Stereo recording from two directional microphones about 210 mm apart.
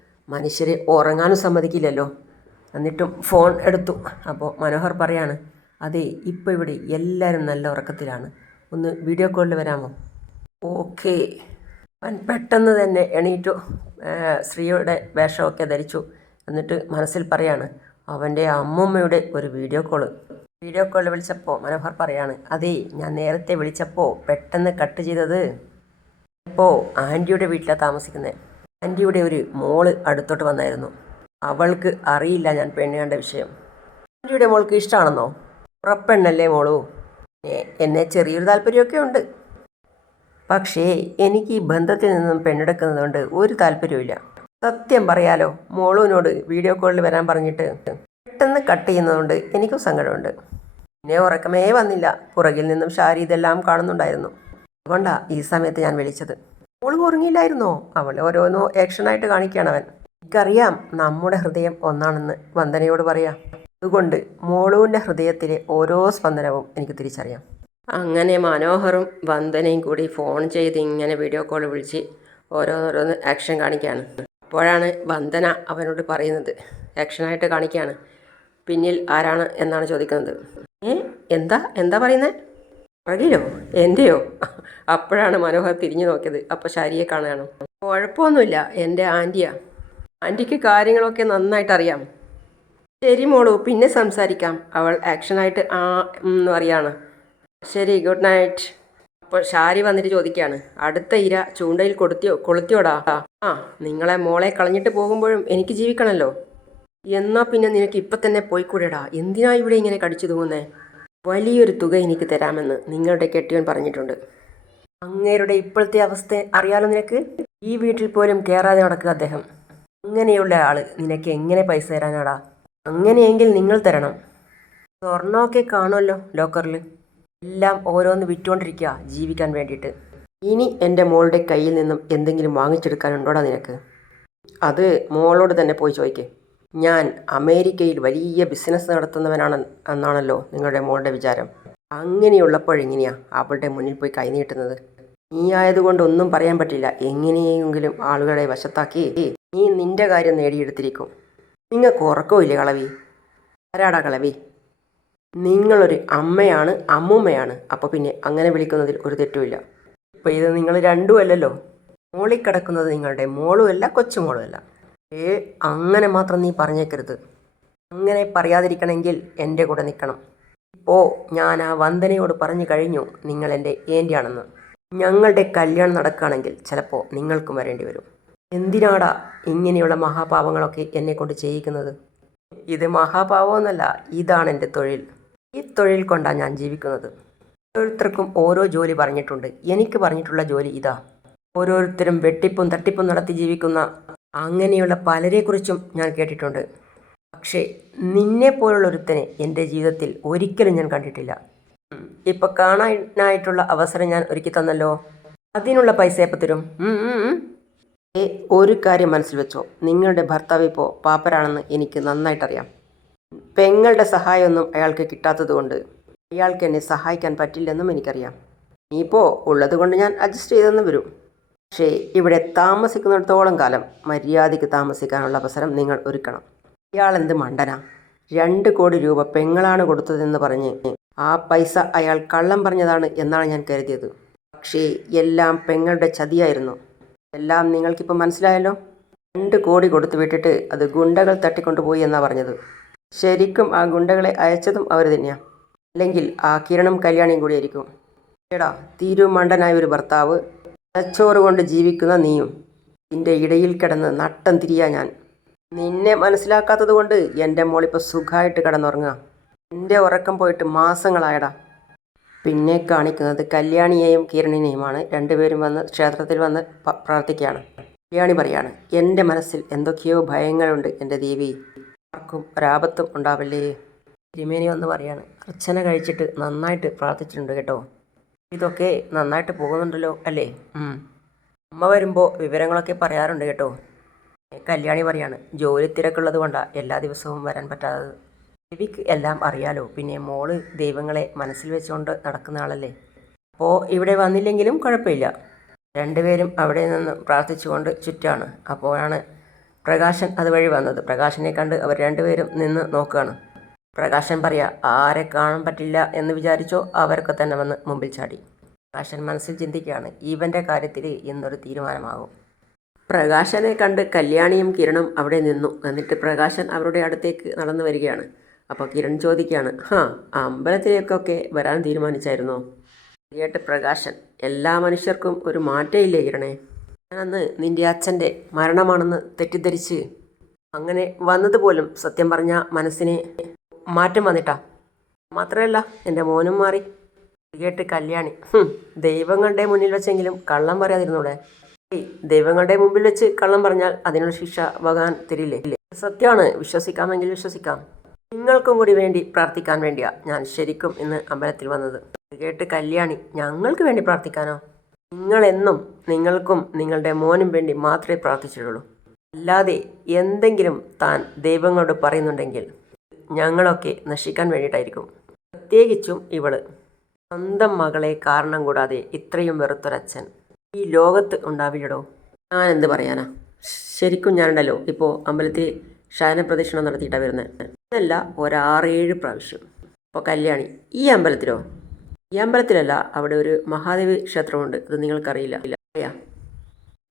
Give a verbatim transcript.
മനുഷ്യർ ഉറങ്ങാനും സമ്മതിക്കില്ലല്ലോ. എന്നിട്ടും ഫോൺ എടുത്തു. അപ്പോൾ മനോഹർ പറയാണ്, അതെ ഇപ്പോൾ ഇവിടെ എല്ലാവരും നല്ല ഉറക്കത്തിലാണ്, ഒന്ന് വീഡിയോ കോളിൽ വരാമോ? ഓക്കേ. അവൻ പെട്ടെന്ന് തന്നെ എണീറ്റു, ശ്രീയുടെ വേഷമൊക്കെ ധരിച്ചു. എന്നിട്ട് മനസ്സിൽ പറയാണ്, അവൻ്റെ അമ്മൂമ്മയുടെ ഒരു വീഡിയോ കോള്. വീഡിയോ കോളിൽ വിളിച്ചപ്പോൾ മനോഹർ പറയാണ്, അതേ ഞാൻ നേരത്തെ വിളിച്ചപ്പോൾ പെട്ടെന്ന് കട്ട് ചെയ്തത് ഇപ്പോൾ ആൻറ്റിയുടെ വീട്ടിലാണ് താമസിക്കുന്നത്. ആൻറ്റിയുടെ ഒരു മോള് അടുത്തോട്ട് വന്നായിരുന്നു. അവൾക്ക് അറിയില്ല ഞാൻ പെണ്ണ് കണ്ട വിഷയം. ആൻറ്റിയുടെ മോൾക്ക് ഇഷ്ടമാണെന്നോ? ഉറപ്പെണ്ണല്ലേ മോളൂ? എന്നെ ചെറിയൊരു താല്പര്യമൊക്കെ ഉണ്ട്. പക്ഷേ എനിക്ക് ഈ ബന്ധത്തിൽ നിന്നും പെണ്ണെടുക്കുന്നതുകൊണ്ട് ഒരു താല്പര്യമില്ല. സത്യം പറയാലോ, മോളുവിനോട് വീഡിയോ കോളിൽ വരാൻ പറഞ്ഞിട്ട് പെട്ടെന്ന് കട്ട് ചെയ്യുന്നതുകൊണ്ട് എനിക്കും സങ്കടമുണ്ട്. പിന്നെ ഉറക്കമേ വന്നില്ല. പുറകിൽ നിന്നും ഷാരി ഇതെല്ലാം കാണുന്നുണ്ടായിരുന്നു. അതുകൊണ്ടാണ് ഈ സമയത്ത് ഞാൻ വിളിച്ചത്. മോൾ ഉറങ്ങിയില്ലായിരുന്നോ? അവൾ ഓരോന്നോ ആക്ഷനായിട്ട് കാണിക്കുകയാണ് അവൻ. എനിക്കറിയാം നമ്മുടെ ഹൃദയം ഒന്നാണെന്ന് വന്ദനയോട് പറയാം. അതുകൊണ്ട് മോളുവിൻ്റെ ഹൃദയത്തിലെ ഓരോ സ്പന്ദനവും എനിക്ക് തിരിച്ചറിയാം. അങ്ങനെ മനോഹറും വന്ദനയും കൂടി ഫോൺ ചെയ്ത് ഇങ്ങനെ വീഡിയോ കോൾ വിളിച്ച് ഓരോന്നോരോന്ന് ആക്ഷൻ കാണിക്കുകയാണ്. അപ്പോഴാണ് വന്ദന അവനോട് പറയുന്നത്, ആക്ഷനായിട്ട് കാണിക്കുകയാണ്, പിന്നിൽ ആരാണ് എന്നാണ് ചോദിക്കുന്നത്. ഏ എന്താ എന്താ പറയുന്നത്? പുറകിലോ? എൻ്റെയോ? അപ്പോഴാണ് മനോഹർ തിരിഞ്ഞു നോക്കിയത്. അപ്പോൾ ശാരിയെ കാണുകയാണ്. കുഴപ്പമൊന്നുമില്ല, എൻ്റെ ആൻറ്റിയാ. ആൻറ്റിക്ക് കാര്യങ്ങളൊക്കെ നന്നായിട്ട് അറിയാം. ശരി മോളൂ, പിന്നെ സംസാരിക്കാം. അവൾ ആക്ഷനായിട്ട് ആ എന്ന് പറയാണ്. ശരി, ഗുഡ് നൈറ്റ്. അപ്പോൾ ഷാരി വന്നിട്ട് ചോദിക്കുകയാണ്, അടുത്ത ഇര ചൂണ്ടയിൽ കൊടുത്തിയോ കൊളുത്തിയോടാ? ആ, നിങ്ങളെ മോളെ കളഞ്ഞിട്ട് പോകുമ്പോഴും എനിക്ക് ജീവിക്കണമല്ലോ. എന്നാൽ പിന്നെ നിനക്ക് ഇപ്പം തന്നെ പോയിക്കൂടെടാ? എന്തിനാ ഇവിടെ ഇങ്ങനെ കടിച്ചു തൂങ്ങുന്നേ? വലിയൊരു തുക എനിക്ക് തരാമെന്ന് നിങ്ങളുടെ കെട്ടിയവൻ പറഞ്ഞിട്ടുണ്ട്. അങ്ങേരുടെ ഇപ്പോഴത്തെ അവസ്ഥ അറിയാലോ നിനക്ക്. ഈ വീട്ടിൽ പോലും കയറാതെ നടക്കുക അദ്ദേഹം. അങ്ങനെയുള്ള ആള് നിനക്ക് എങ്ങനെ പൈസ തരാനാടാ? അങ്ങനെയെങ്കിൽ നിങ്ങൾ തരണം. സ്വർണ്ണമൊക്കെ കാണുമല്ലോ ലോക്കറിൽ. എല്ലാം ഓരോന്ന് വിറ്റുകൊണ്ടിരിക്കുക ജീവിക്കാൻ വേണ്ടിയിട്ട്. ഇനി എൻ്റെ മോളുടെ കയ്യിൽ നിന്നും എന്തെങ്കിലും വാങ്ങിച്ചെടുക്കാനുണ്ടോടാ നിനക്ക്? അത് മോളോട് തന്നെ പോയി ചോദിക്കേ. ഞാൻ അമേരിക്കയിൽ വലിയ ബിസിനസ് നടത്തുന്നവനാണ് എന്നാണല്ലോ നിങ്ങളുടെ മോളുടെ വിചാരം. അങ്ങനെയുള്ളപ്പോഴെങ്ങനെയാ അവളുടെ മുന്നിൽ പോയി കൈനീട്ടുന്നത്? നീ ആയതുകൊണ്ട് ഒന്നും പറയാൻ പറ്റില്ല. എങ്ങനെയെങ്കിലും ആളുകളെ വശത്താക്കി നീ നിന്റെ കാര്യം നേടിയെടുത്തിരിക്കും. നിങ്ങൾക്ക് ഉറക്കമില്ലേ കളവി? ആരാടാ കളവി? നിങ്ങളൊരു അമ്മയാണ്, അമ്മൂമ്മയാണ്. അപ്പോൾ പിന്നെ അങ്ങനെ വിളിക്കുന്നതിൽ ഒരു തെറ്റുമില്ല. ഇപ്പോൾ ഇത് നിങ്ങൾ രണ്ടും അല്ലല്ലോ. മോളിൽ കിടക്കുന്നത് നിങ്ങളുടെ മോളുമല്ല, കൊച്ചുമോളുമല്ല. ഏ അങ്ങനെ മാത്രം നീ പറഞ്ഞേക്കരുത്. അങ്ങനെ പറയാതിരിക്കണമെങ്കിൽ എൻ്റെ കൂടെ നിൽക്കണം. ഇപ്പോൾ ഞാൻ ആ വന്ദനയോട് പറഞ്ഞു കഴിഞ്ഞു നിങ്ങൾ എൻ്റെ ഏൻ്റെയാണെന്ന്. ഞങ്ങളുടെ കല്യാണം നടക്കുകയാണെങ്കിൽ ചിലപ്പോൾ നിങ്ങൾക്കും വരേണ്ടി വരും. എന്തിനാടാ ഇങ്ങനെയുള്ള മഹാപാപങ്ങളൊക്കെ എന്നെ കൊണ്ട് ചെയ്യിക്കുന്നത്? ഇത് മഹാപാപമൊന്നുമല്ല, ഇതാണ് എൻ്റെ തൊഴിൽ. ഈ തൊഴിൽ കൊണ്ടാണ് ഞാൻ ജീവിക്കുന്നത്. ഓരോരുത്തർക്കും ഓരോ ജോലി പറഞ്ഞിട്ടുണ്ട്. എനിക്ക് പറഞ്ഞിട്ടുള്ള ജോലി ഇതാ. ഓരോരുത്തരും വെട്ടിപ്പും തട്ടിപ്പും നടത്തി ജീവിക്കുന്ന അങ്ങനെയുള്ള പലരെക്കുറിച്ചും ഞാൻ കേട്ടിട്ടുണ്ട്. പക്ഷേ നിന്നെപ്പോലുള്ളൊരുത്തനെ എൻ്റെ ജീവിതത്തിൽ ഒരിക്കലും ഞാൻ കണ്ടിട്ടില്ല. ഇപ്പോൾ കാണാനായിട്ടുള്ള അവസരം ഞാൻ ഒരുക്കി തന്നല്ലോ. അതിനുള്ള പൈസ എപ്പോൾ തരും? ഒരു കാര്യം മനസ്സിൽ വെച്ചോ, നിങ്ങളുടെ ഭർത്താവ് ഇപ്പോൾ പാപ്പരാണെന്ന് എനിക്ക് നന്നായിട്ടറിയാം. പെങ്ങളുടെ സഹായമൊന്നും അയാൾക്ക് കിട്ടാത്തതുകൊണ്ട് അയാൾക്ക് എന്നെ സഹായിക്കാൻ പറ്റില്ലെന്നും എനിക്കറിയാം. നീയിപ്പോൾ ഉള്ളത് കൊണ്ട് ഞാൻ അഡ്ജസ്റ്റ് ചെയ്തെന്ന് വരും. പക്ഷേ ഇവിടെ താമസിക്കുന്നിടത്തോളം കാലം മര്യാദയ്ക്ക് താമസിക്കാനുള്ള അവസരം നിങ്ങൾ ഒരുക്കണം. അയാളെന്ത് മണ്ടനാ, രണ്ട് കോടി രൂപ പെങ്ങളാണ് കൊടുത്തതെന്ന് പറഞ്ഞ് ആ പൈസ അയാൾ കള്ളം പറഞ്ഞതാണ് എന്നാണ് ഞാൻ കരുതിയത്. പക്ഷേ എല്ലാം പെങ്ങളുടെ ചതിയായിരുന്നു. എല്ലാം നിങ്ങൾക്കിപ്പോൾ മനസ്സിലായല്ലോ. രണ്ട് കോടി കൊടുത്തു വിട്ടിട്ട് അത് ഗുണ്ടകൾ തട്ടിക്കൊണ്ടുപോയി എന്നാണ് പറഞ്ഞത്. ശരിക്കും ആ ഗുണ്ടകളെ അയച്ചതും അവർ തന്നെയാണ്. അല്ലെങ്കിൽ ആ കിരണും കല്യാണിയും കൂടിയായിരിക്കും. എടാ, തിരുമണ്ടനായ ഒരു ഭർത്താവ്, തച്ചോറ് കൊണ്ട് ജീവിക്കുന്ന നീയും നിൻ്റെ ഇടയിൽ കിടന്ന് നട്ടം തിരിയാ ഞാൻ. നിന്നെ മനസ്സിലാക്കാത്തത് കൊണ്ട് എൻ്റെ മോളിപ്പോൾ സുഖമായിട്ട് കിടന്നുറങ്ങുക. എൻ്റെ ഉറക്കം പോയിട്ട് മാസങ്ങളായടാ. പിന്നെ കാണിക്കുന്നത് കല്യാണിയെയും കിരണിനെയുമാണ്. രണ്ടുപേരും വന്ന് ക്ഷേത്രത്തിൽ വന്ന് പ്രാർത്ഥിക്കുകയാണ്. കല്യാണി പറയാണ്, എൻ്റെ മനസ്സിൽ എന്തൊക്കെയോ ഭയങ്ങളുണ്ട് എൻ്റെ ദേവി, ആർക്കും ഒരാപത്തും ഉണ്ടാവില്ലേ. തിരുമേനി വന്ന് പറയാണ്, അർച്ചന കഴിച്ചിട്ട് നന്നായിട്ട് പ്രാർത്ഥിച്ചിട്ടുണ്ട് കേട്ടോ, ഇതൊക്കെ നന്നായിട്ട് പോകുന്നുണ്ടല്ലോ അല്ലേ. അമ്മ വരുമ്പോൾ വിവരങ്ങളൊക്കെ പറയാറുണ്ട് കേട്ടോ. കല്യാണി പറയാണ്, ജോലി തിരക്കുള്ളത് കൊണ്ടാണ് എല്ലാ ദിവസവും വരാൻ പറ്റാത്തത്. ദേവിക്ക് എല്ലാം അറിയാലോ, പിന്നെ മോള് ദൈവങ്ങളെ മനസ്സിൽ വെച്ചുകൊണ്ട് നടക്കുന്ന ആളല്ലേ, അപ്പോൾ ഇവിടെ വന്നില്ലെങ്കിലും കുഴപ്പമില്ല. രണ്ടുപേരും അവിടെ നിന്ന് പ്രാർത്ഥിച്ചുകൊണ്ട് ചുറ്റാണ്. അപ്പോഴാണ് പ്രകാശൻ അതുവഴി വന്നത്. പ്രകാശനെ കണ്ട് അവർ രണ്ടുപേരും നിന്ന് നോക്കുകയാണ്. പ്രകാശൻ പറയാ, ആരെ കാണാൻ പറ്റില്ല എന്ന് വിചാരിച്ചോ അവരൊക്കെ തന്നെ വന്ന് മുമ്പിൽ ചാടി. പ്രകാശൻ മനസ്സിൽ ചിന്തിക്കുകയാണ്, ഇവൻ്റെ കാര്യത്തിൽ ഇന്നൊരു തീരുമാനമാകും. പ്രകാശനെ കണ്ട് കല്യാണിയും കിരണും അവിടെ നിന്നു. എന്നിട്ട് പ്രകാശൻ അവരുടെ അടുത്തേക്ക് നടന്നു വരികയാണ്. അപ്പോൾ കിരൺ ചോദിക്കുകയാണ്, ഹാ അമ്പലത്തിലേക്കൊക്കെ വരാൻ തീരുമാനിച്ചായിരുന്നോ? കേട്ട് പ്രകാശൻ, എല്ലാ മനുഷ്യർക്കും ഒരു മാറ്റമില്ലേ കിരണേ, ഞാനന്ന് നിൻ്റെ അച്ഛൻ്റെ മരണമാണെന്ന് തെറ്റിദ്ധരിച്ച് അങ്ങനെ വന്നതുപോലും സത്യം പറഞ്ഞ മനസ്സിനെ മാറ്റം വന്നിട്ടാ. മാത്രമല്ല എൻ്റെ മോനും മാറി. കേട്ട് കല്യാണി, ദൈവങ്ങളുടെ മുന്നിൽ വെച്ചെങ്കിലും കള്ളം പറയാതിരുന്നൂടെ? ദൈവങ്ങളുടെ മുമ്പിൽ വെച്ച് കള്ളം പറഞ്ഞാൽ അതിനുള്ള ശിക്ഷ ഭഗവാൻ തരില്ലേ? സത്യമാണ്, വിശ്വസിക്കാമെങ്കിൽ വിശ്വസിക്കാം. നിങ്ങൾക്കും കൂടി വേണ്ടി പ്രാർത്ഥിക്കാൻ വേണ്ടിയാ ഞാൻ ശരിക്കും ഇന്ന് അമ്പലത്തിൽ വന്നത്. കേട്ട് കല്യാണി, ഞങ്ങൾക്ക് വേണ്ടി പ്രാർത്ഥിക്കാനോ? നിങ്ങളെന്നും നിങ്ങൾക്കും നിങ്ങളുടെ മോനും വേണ്ടി മാത്രമേ പ്രാർത്ഥിച്ചിട്ടുള്ളൂ. അല്ലാതെ എന്തെങ്കിലും താൻ ദൈവങ്ങളോട് പറയുന്നുണ്ടെങ്കിൽ ഞങ്ങളൊക്കെ നശിക്കാൻ വേണ്ടിയിട്ടായിരിക്കും. പ്രത്യേകിച്ചും ഇവള് സ്വന്തം മകളെ കാരണം കൂടാതെ ഇത്രയും വെറുത്തൊരച്ഛൻ ഈ ലോകത്ത് ഉണ്ടാവില്ലടോ. ഞാൻ എന്ത് പറയാനാ, ശരിക്കും ഞാനുണ്ടല്ലോ ഇപ്പോൾ അമ്പലത്തിൽ ശയനപ്രദക്ഷിണം നടത്തിയിട്ടാണ് വരുന്നത്. എന്നല്ല ഒരാറേഴ് പ്രാവശ്യം. അപ്പോൾ കല്യാണി, ഈ അമ്പലത്തിലോ? ഈ അമ്പലത്തിലല്ല, അവിടെ ഒരു മഹാദേവി ക്ഷേത്രമുണ്ട്, അത് നിങ്ങൾക്കറിയില്ല.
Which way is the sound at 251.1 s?
10° left (ahead or behind).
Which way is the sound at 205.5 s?
10° left (ahead or behind).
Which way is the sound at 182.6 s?
10° left (ahead or behind).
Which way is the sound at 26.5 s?
10° left (ahead or behind).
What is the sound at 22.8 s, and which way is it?
Speech, 15° left (ahead or behind).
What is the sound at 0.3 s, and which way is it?
A woman's voice, 15° left (ahead or behind).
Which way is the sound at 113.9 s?
5° left (ahead or behind).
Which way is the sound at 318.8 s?
10° left (ahead or behind).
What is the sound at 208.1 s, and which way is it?
Speech, 20° left (ahead or behind).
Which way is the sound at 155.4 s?
15° left (ahead or behind).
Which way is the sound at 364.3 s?
10° left (ahead or behind).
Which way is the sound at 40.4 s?
15° left (ahead or behind).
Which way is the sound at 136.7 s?
15° left (ahead or behind).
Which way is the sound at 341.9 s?
15° left (ahead or behind).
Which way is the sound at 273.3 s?
15° left (ahead or behind).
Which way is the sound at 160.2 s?
15° left (ahead or behind).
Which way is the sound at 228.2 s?
15° left (ahead or behind).